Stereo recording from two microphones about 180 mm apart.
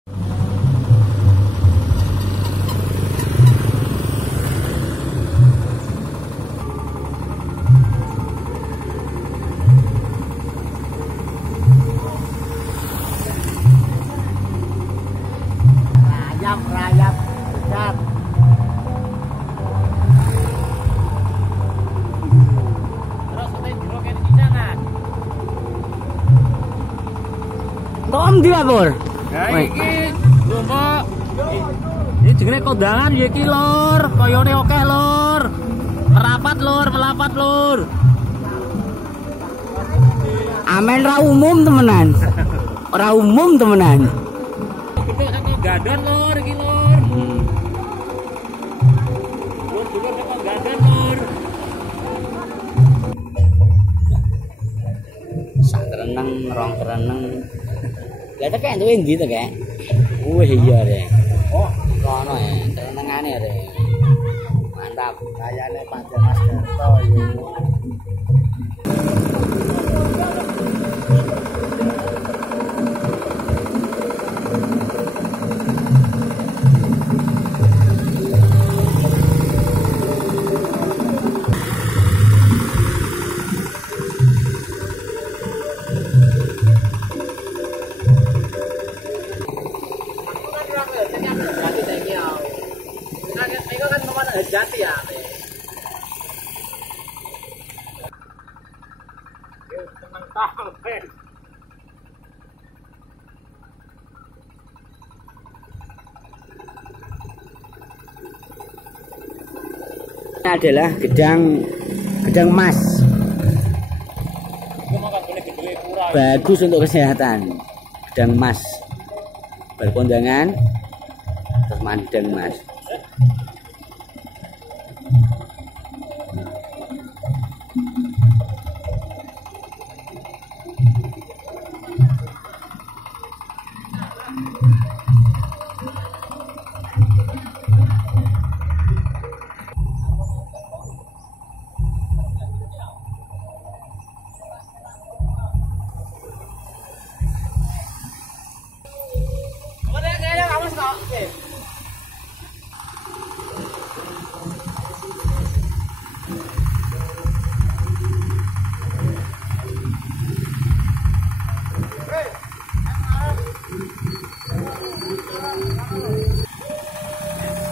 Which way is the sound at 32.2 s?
15° left (ahead or behind).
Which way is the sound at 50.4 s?
55° right (ahead or behind).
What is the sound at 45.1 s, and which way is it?
Music, 55° right (ahead or behind).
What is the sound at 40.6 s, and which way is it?
A woman's voice, centre (ahead or behind).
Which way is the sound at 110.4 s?
10° left (ahead or behind).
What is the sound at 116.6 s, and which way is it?
Speech, 25° left (ahead or behind).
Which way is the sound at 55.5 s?
Centre (ahead or behind).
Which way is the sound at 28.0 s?
10° right (ahead or behind).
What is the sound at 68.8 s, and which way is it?
Music, 15° left (ahead or behind).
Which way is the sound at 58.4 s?
5° left (ahead or behind).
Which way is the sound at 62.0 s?
20° left (ahead or behind).